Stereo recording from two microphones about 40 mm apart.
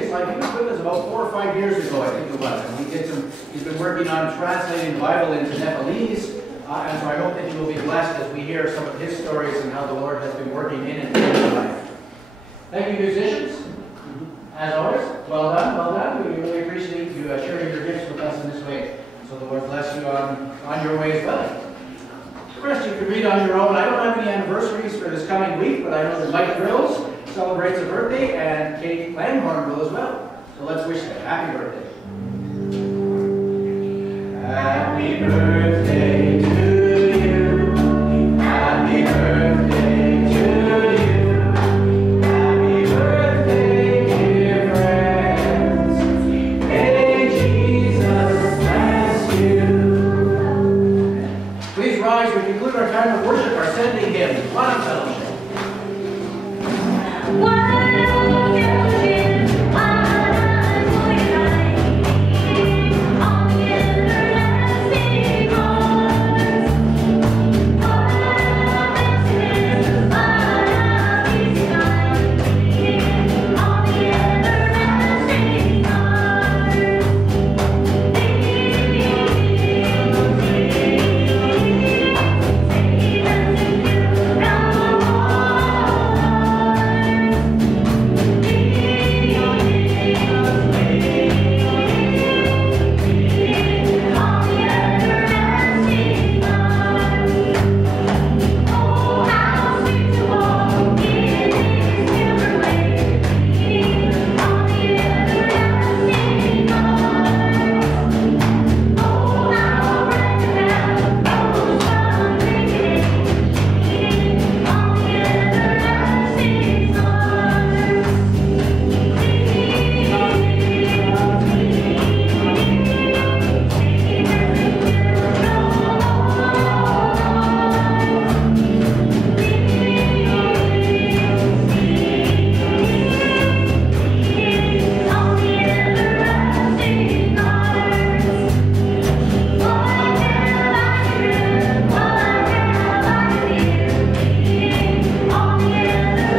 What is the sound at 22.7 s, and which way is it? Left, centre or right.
A man's voice, centre.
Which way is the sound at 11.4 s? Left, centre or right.
Centre.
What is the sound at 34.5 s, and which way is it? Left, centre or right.
Music, centre.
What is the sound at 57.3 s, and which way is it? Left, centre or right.
Music, centre.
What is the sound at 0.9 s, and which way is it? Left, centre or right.
A man's voice, centre.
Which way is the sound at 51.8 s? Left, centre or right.
Centre.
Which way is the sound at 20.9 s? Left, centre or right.
Centre.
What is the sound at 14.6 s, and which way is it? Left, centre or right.
A man's voice, centre.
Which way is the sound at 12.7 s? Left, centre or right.
Centre.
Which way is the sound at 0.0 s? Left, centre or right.
Centre.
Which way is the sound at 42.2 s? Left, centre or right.
Centre.